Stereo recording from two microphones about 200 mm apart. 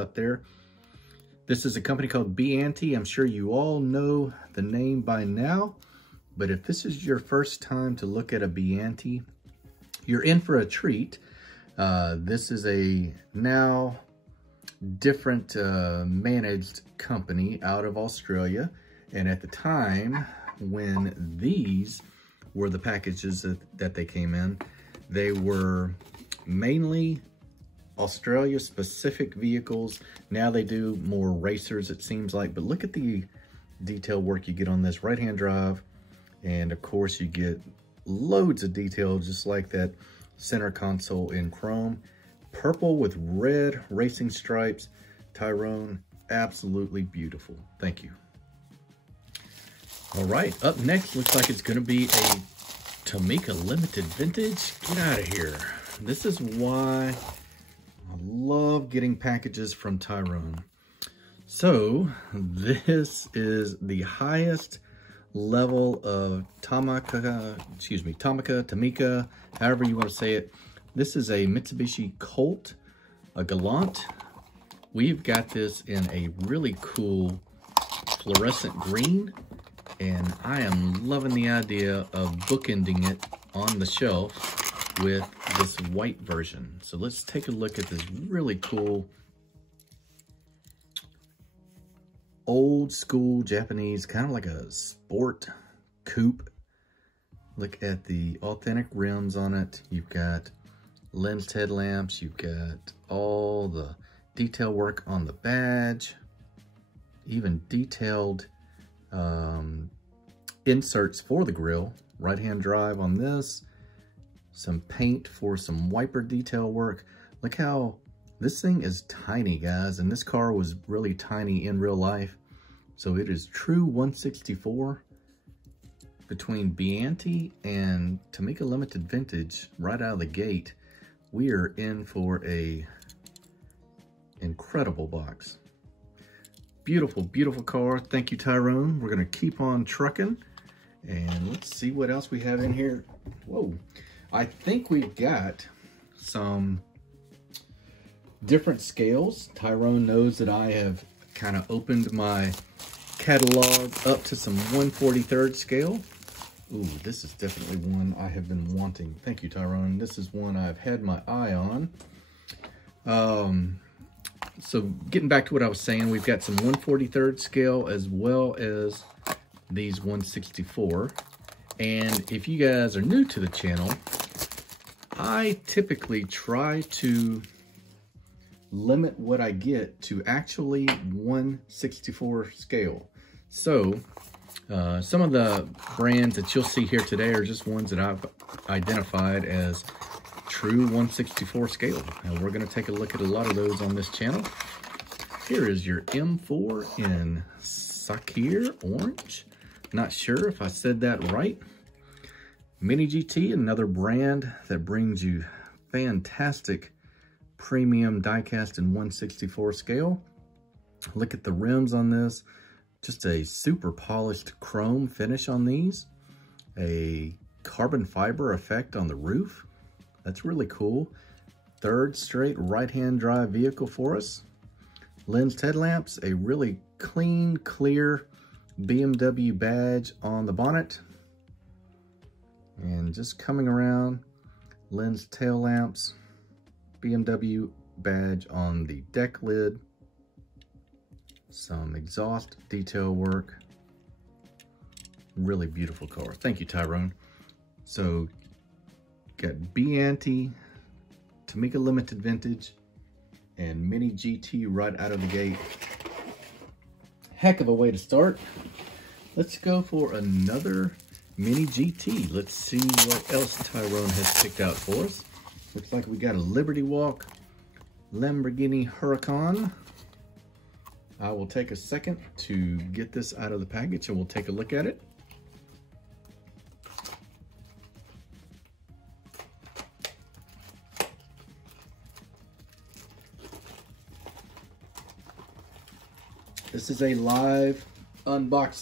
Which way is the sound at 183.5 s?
5° right (ahead or behind).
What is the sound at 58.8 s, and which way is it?
Speech, 20° right (ahead or behind).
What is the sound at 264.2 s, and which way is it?
Speech, 15° right (ahead or behind).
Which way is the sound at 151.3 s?
15° right (ahead or behind).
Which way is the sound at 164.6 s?
5° right (ahead or behind).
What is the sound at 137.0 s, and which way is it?
Speech, 5° right (ahead or behind).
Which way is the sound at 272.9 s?
15° right (ahead or behind).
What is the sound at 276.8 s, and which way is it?
Typing, 30° right (ahead or behind).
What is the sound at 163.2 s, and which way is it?
Speech, 15° right (ahead or behind).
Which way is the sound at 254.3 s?
20° right (ahead or behind).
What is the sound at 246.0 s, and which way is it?
Speech, centre (ahead or behind).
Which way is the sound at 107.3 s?
20° right (ahead or behind).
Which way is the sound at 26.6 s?
10° right (ahead or behind).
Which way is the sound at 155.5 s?
15° right (ahead or behind).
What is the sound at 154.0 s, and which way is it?
Speech, 15° right (ahead or behind).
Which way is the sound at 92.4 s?
15° right (ahead or behind).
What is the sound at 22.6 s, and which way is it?
Speech, 15° right (ahead or behind).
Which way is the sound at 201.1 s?
5° right (ahead or behind).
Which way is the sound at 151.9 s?
Centre (ahead or behind).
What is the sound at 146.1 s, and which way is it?
Speech, 5° right (ahead or behind).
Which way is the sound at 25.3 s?
Centre (ahead or behind).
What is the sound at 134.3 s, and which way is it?
Speech, 15° right (ahead or behind).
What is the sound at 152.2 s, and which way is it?
Speech, 15° right (ahead or behind).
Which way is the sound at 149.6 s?
50° right (ahead or behind).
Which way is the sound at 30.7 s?
Centre (ahead or behind).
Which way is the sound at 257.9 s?
50° right (ahead or behind).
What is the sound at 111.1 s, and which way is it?
Speech, 20° right (ahead or behind).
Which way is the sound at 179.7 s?
20° right (ahead or behind).